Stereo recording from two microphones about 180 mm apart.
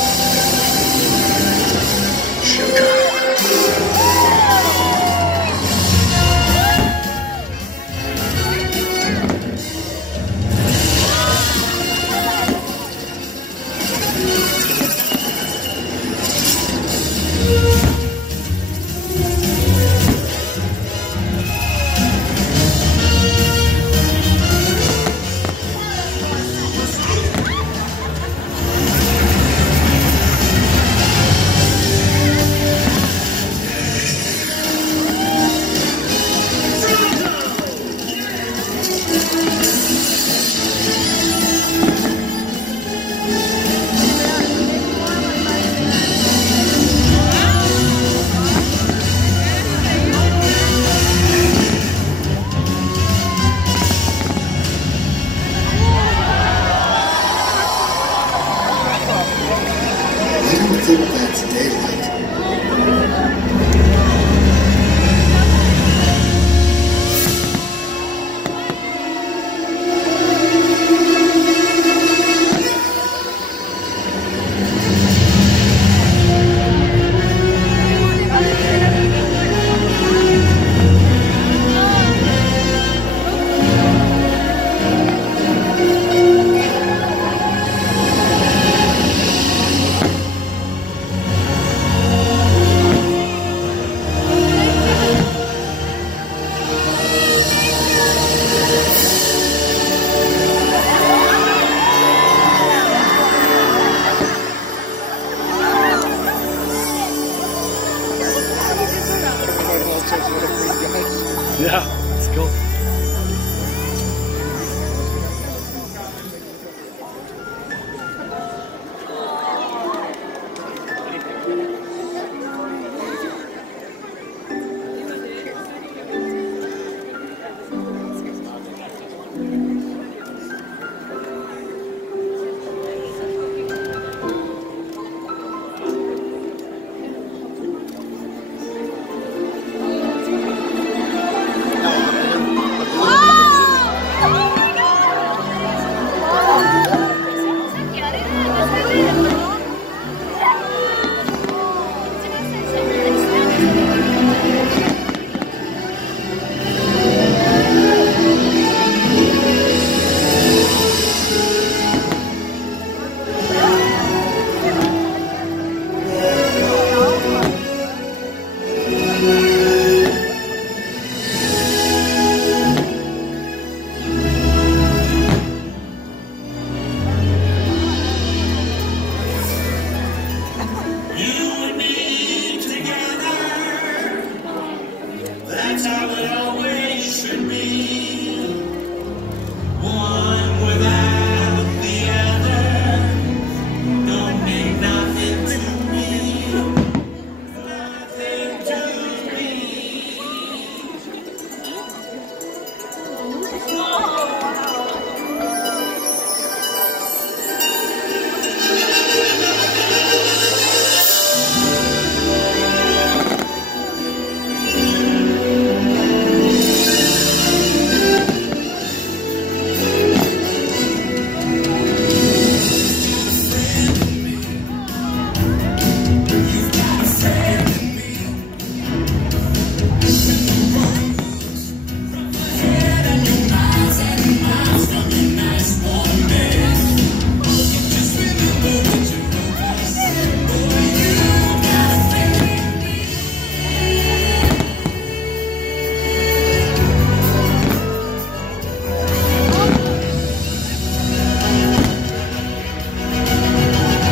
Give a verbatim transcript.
Yeah, it's cool.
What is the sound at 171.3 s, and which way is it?
Music, 50° right (ahead or behind).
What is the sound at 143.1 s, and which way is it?
Music, 5° left (ahead or behind).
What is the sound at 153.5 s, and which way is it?
Music, 50° right (ahead or behind).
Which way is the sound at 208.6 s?
50° right (ahead or behind).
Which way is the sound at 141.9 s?
45° left (ahead or behind).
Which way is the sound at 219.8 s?
50° right (ahead or behind).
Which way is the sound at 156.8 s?
45° right (ahead or behind).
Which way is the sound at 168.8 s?
50° right (ahead or behind).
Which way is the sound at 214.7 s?
50° right (ahead or behind).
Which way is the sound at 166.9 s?
45° right (ahead or behind).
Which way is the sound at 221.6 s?
50° right (ahead or behind).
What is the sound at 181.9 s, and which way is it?
Music, 50° right (ahead or behind).